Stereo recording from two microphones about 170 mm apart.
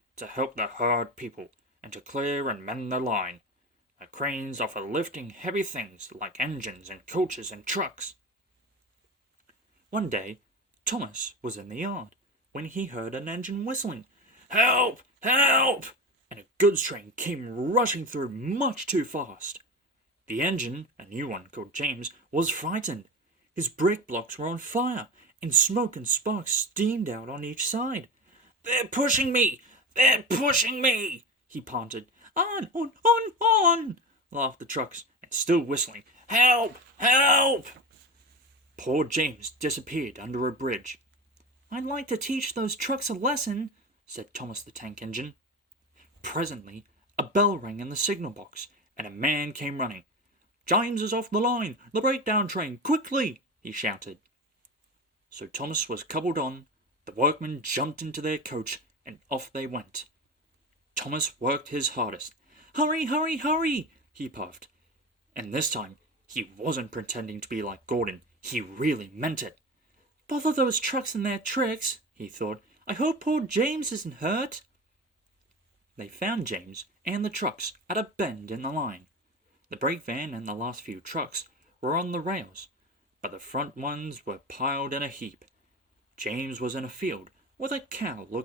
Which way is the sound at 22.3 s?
50° right (ahead or behind).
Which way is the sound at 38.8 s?
50° right (ahead or behind).